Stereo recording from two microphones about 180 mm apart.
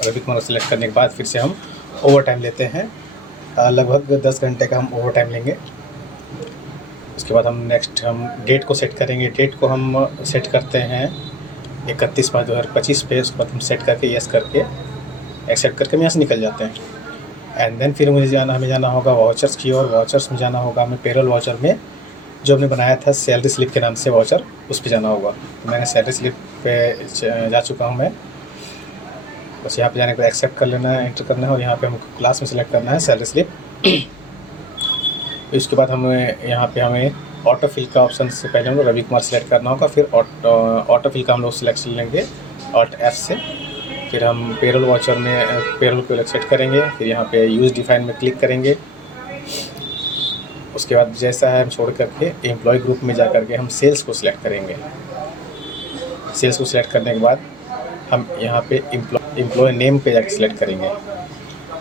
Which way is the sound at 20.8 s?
45° left (ahead or behind).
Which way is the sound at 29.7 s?
40° left (ahead or behind).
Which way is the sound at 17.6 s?
40° left (ahead or behind).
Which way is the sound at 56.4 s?
45° left (ahead or behind).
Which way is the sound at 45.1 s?
35° left (ahead or behind).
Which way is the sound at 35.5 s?
40° left (ahead or behind).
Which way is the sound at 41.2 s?
40° left (ahead or behind).